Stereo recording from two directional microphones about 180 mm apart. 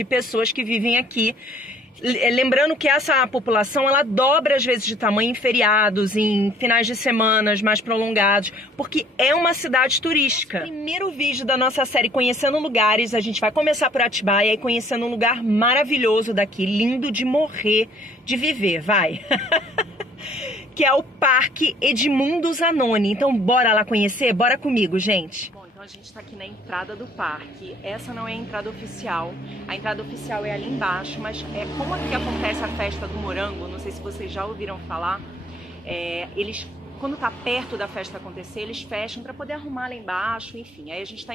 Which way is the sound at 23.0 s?
5° right (ahead or behind).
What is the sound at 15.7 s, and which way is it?
Speech, 45° left (ahead or behind).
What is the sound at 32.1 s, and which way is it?
Speech, centre (ahead or behind).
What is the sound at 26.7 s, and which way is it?
Speech, centre (ahead or behind).